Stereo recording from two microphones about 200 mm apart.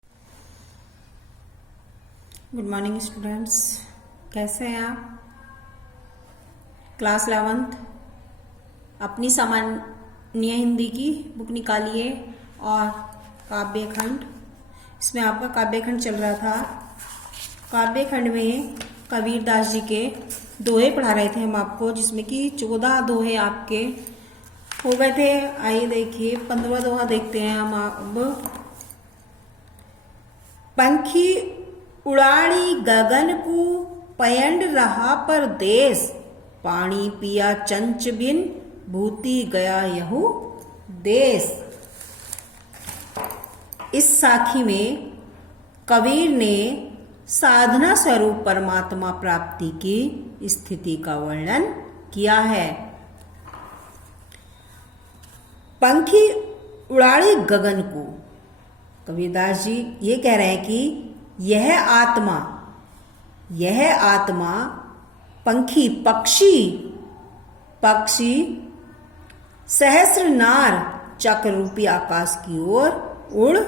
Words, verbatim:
Good morning students, कैसे हैं आप? क्लास इलेवेंथ अपनी सामान्य हिंदी की बुक निकालिए और काव्य खंड, इसमें आपका काव्य खंड चल रहा था। काव्य खंड में कबीरदास जी के दोहे पढ़ा रहे थे हम आपको, जिसमें कि चौदह दोहे आपके हो गए थे। आइए देखिए पंद्रहवा दोहा देखते हैं हम अब। पंखी उड़ाड़ी गगन को पयंड रहा परदेश, पानी पिया चंच बिन भूति गया यहू देश। इस साखी में कबीर ने साधना स्वरूप परमात्मा प्राप्ति की स्थिति का वर्णन किया है। पंखी उड़ाड़ी गगन को, कबीरदास जी ये कह रहे हैं कि यह आत्मा यह आत्मा पंखी पक्षी पक्षी सहस्र नार चक्र रूपी आकाश की ओर उड़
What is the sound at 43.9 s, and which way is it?
A woman's voice, 40° right (ahead or behind).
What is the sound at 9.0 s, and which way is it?
A woman's voice, 30° right (ahead or behind).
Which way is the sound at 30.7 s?
35° right (ahead or behind).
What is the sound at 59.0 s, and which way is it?
A woman's voice, 40° right (ahead or behind).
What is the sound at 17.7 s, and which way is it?
A woman's voice, 35° right (ahead or behind).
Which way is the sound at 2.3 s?
35° right (ahead or behind).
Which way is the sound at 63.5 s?
40° right (ahead or behind).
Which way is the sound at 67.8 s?
40° right (ahead or behind).